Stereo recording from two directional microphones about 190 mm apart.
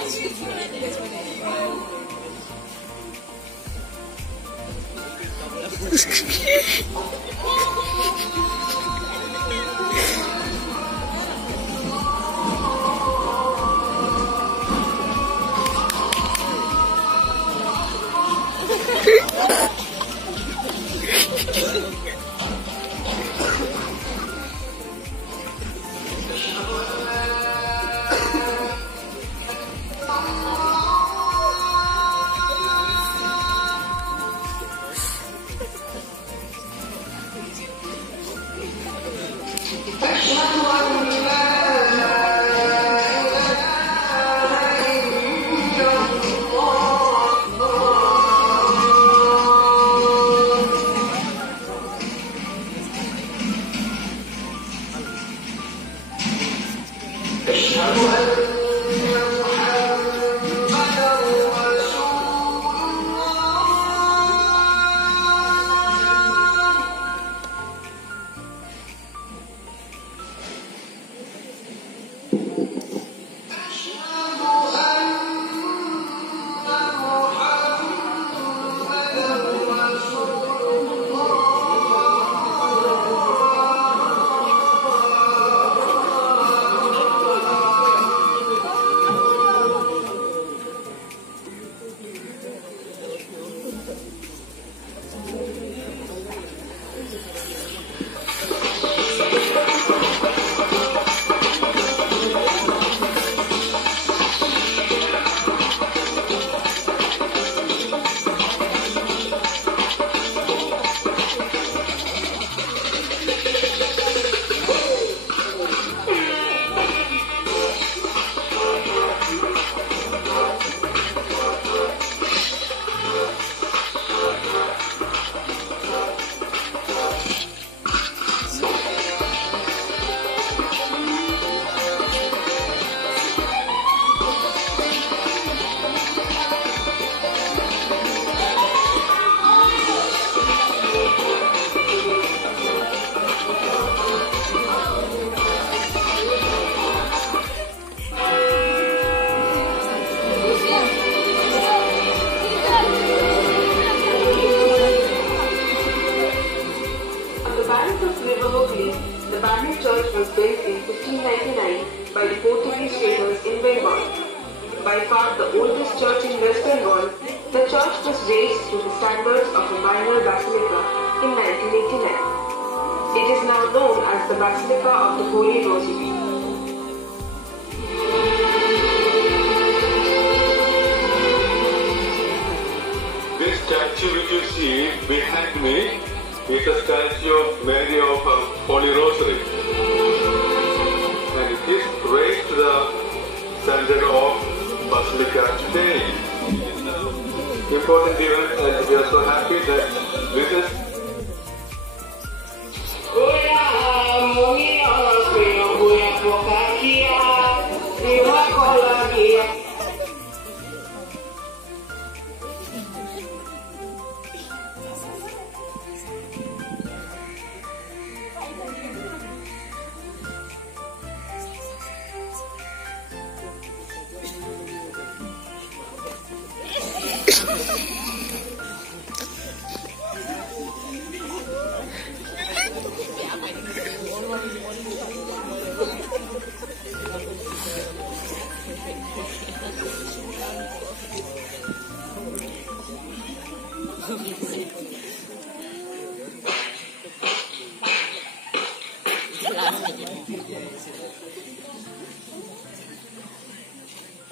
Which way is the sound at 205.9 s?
25° left (ahead or behind).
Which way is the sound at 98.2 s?
25° left (ahead or behind).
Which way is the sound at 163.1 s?
25° left (ahead or behind).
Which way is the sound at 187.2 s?
30° left (ahead or behind).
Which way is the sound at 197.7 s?
25° left (ahead or behind).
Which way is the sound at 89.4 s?
25° left (ahead or behind).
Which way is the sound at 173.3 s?
25° left (ahead or behind).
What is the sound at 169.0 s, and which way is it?
Speech, 25° left (ahead or behind).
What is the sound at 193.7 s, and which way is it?
Speech, 25° left (ahead or behind).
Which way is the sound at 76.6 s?
25° left (ahead or behind).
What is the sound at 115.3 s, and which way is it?
Music, 25° left (ahead or behind).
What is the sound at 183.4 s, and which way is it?
Music, 30° left (ahead or behind).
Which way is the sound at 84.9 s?
25° left (ahead or behind).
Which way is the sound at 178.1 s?
20° left (ahead or behind).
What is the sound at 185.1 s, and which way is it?
Speech, 25° left (ahead or behind).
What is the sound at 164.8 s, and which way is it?
Speech, 30° left (ahead or behind).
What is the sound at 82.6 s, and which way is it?
Music, 20° left (ahead or behind).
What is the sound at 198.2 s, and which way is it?
Speech, 35° left (ahead or behind).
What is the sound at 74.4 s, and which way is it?
Music, 20° left (ahead or behind).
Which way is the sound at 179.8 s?
35° left (ahead or behind).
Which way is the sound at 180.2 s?
25° left (ahead or behind).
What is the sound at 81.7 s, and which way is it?
Music, 35° left (ahead or behind).